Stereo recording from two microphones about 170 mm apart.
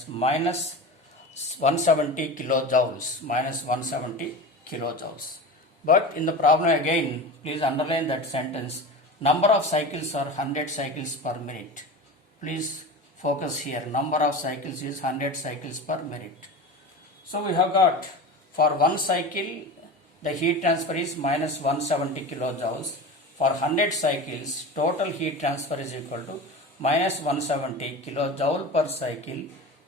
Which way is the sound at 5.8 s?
50° left (ahead or behind).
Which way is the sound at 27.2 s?
40° left (ahead or behind).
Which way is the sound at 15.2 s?
50° left (ahead or behind).